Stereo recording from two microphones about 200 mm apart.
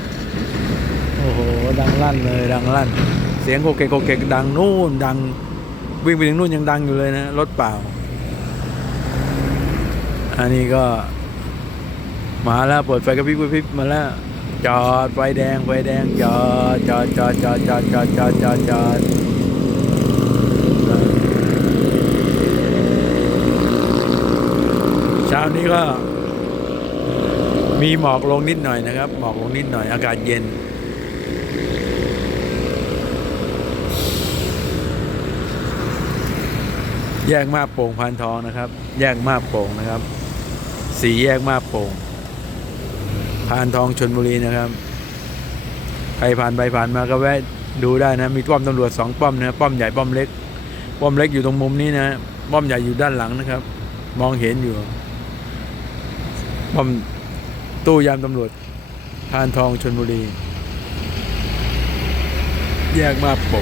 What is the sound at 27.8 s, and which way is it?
Speech, 10° left (ahead or behind).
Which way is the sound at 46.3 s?
5° left (ahead or behind).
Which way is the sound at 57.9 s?
30° left (ahead or behind).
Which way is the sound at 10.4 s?
10° left (ahead or behind).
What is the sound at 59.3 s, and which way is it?
Speech, 35° left (ahead or behind).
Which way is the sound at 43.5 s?
20° left (ahead or behind).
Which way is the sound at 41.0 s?
Centre (ahead or behind).